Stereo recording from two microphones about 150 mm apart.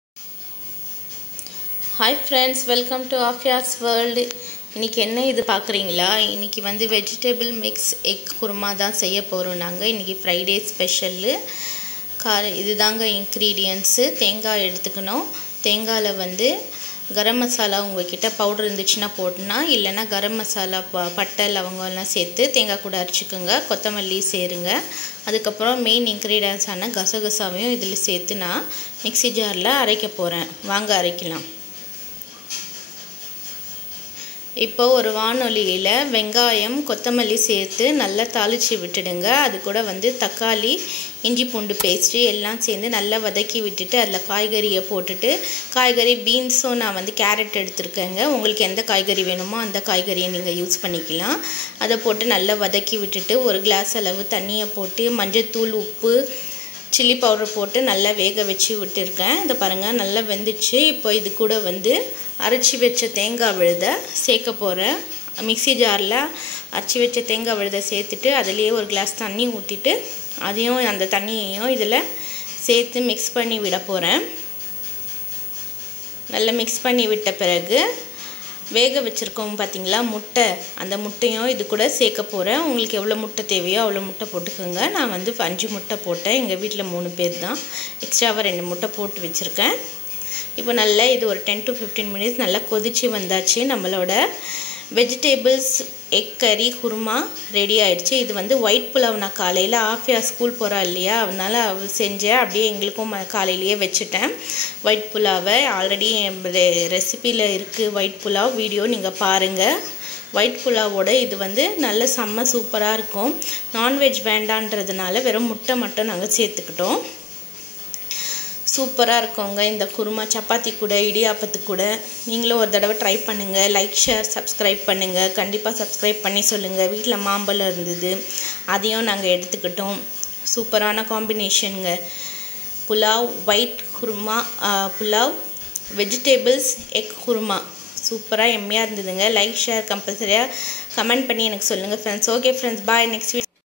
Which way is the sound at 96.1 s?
10° left (ahead or behind).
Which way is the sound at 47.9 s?
20° left (ahead or behind).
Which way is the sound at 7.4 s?
35° right (ahead or behind).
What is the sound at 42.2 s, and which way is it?
A woman's voice, 15° left (ahead or behind).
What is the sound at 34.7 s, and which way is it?
A woman's voice, 15° left (ahead or behind).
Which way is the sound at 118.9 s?
10° left (ahead or behind).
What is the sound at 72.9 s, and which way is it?
Speech, 5° left (ahead or behind).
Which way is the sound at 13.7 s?
20° left (ahead or behind).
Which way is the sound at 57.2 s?
15° left (ahead or behind).